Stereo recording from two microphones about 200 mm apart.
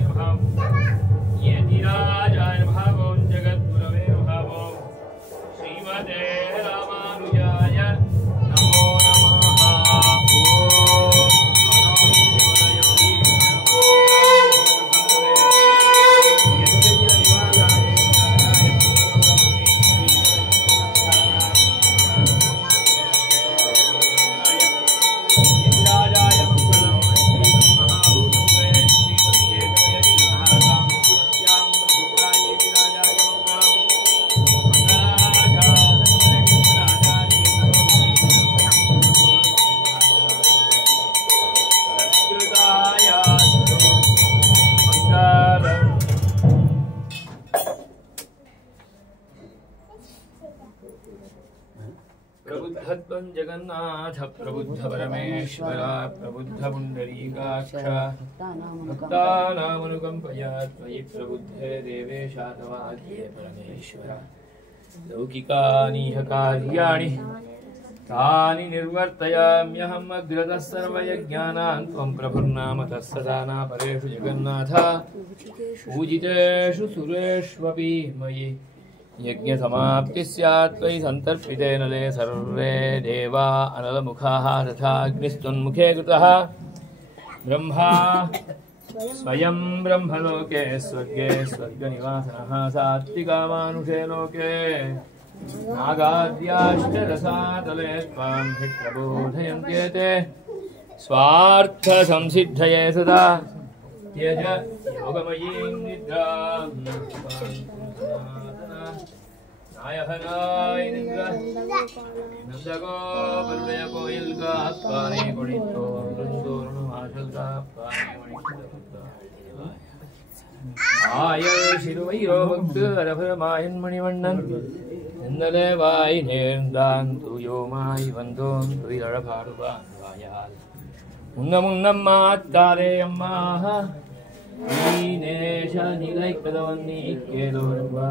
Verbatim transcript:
यतिराजाय नमः ओम जगद्गुरवे नमः ओम श्रीमते रामानुजाय नमो नमः जगन्नाथ प्रबुद्ध परमेश्वर प्रबुद्ध पुंडरीकाक्ष भक्तानामनुकंपया त्वयि प्रबुद्धे देवेश तवाद्ये परमेश्वर लौकिकानीह कार्याणि तानि निर्वर्तयाम्यहम् अग्रतः सर्वयज्ञानान् त्वं प्रभुर्नाम तत्सदाना परेषु जगन्नाथ पूजितेषु सुरेष्वपि मयि यज्ञ समाप्ति स्यात् त्वयि संतर्पितेन ले सर्वे देवा अनलमुखाः तथा अग्निस्तुन्मुखे कृतः ब्रह्मा स्वयं ब्रह्मलोके स्वर्गे स्वर्गनिवासनः सात्विकामानुषे लोके नागाद्याश्च रसातले त्वां हि प्रबोधयन्त्येते स्वार्थसंसिद्धये सदा त्यज योगमयीं निद्रां नायहनाय निद्रा नंदगोपरुडय कोयिल्का आत्माने गुणितो वृन्दोरुणमाशल्काप्पाने ஆயல் சிறுவைரோவுக்கு அரபரமாயன் மணிவண்ணன் என்னலே வாய் நேர்ந்தான் தூயோமாய் வந்தோம் துயிலழபாடுவான் வாயால் முன்ன முன்னம் மாத்தாரே அம்மா நீ நேஷ நிலை கதவன் நீ கேதோ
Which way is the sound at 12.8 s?
25° right (ahead or behind).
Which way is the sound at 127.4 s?
5° right (ahead or behind).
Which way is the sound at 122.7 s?
10° left (ahead or behind).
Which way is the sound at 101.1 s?
30° right (ahead or behind).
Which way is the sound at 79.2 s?
20° right (ahead or behind).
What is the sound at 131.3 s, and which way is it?
Mantra, 30° right (ahead or behind).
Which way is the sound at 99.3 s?
20° right (ahead or behind).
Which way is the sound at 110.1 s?
Centre (ahead or behind).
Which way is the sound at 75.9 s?
25° right (ahead or behind).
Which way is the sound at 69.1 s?
15° left (ahead or behind).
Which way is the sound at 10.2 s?
25° right (ahead or behind).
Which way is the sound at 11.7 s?
25° right (ahead or behind).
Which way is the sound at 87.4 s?
35° right (ahead or behind).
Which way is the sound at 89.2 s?
25° right (ahead or behind).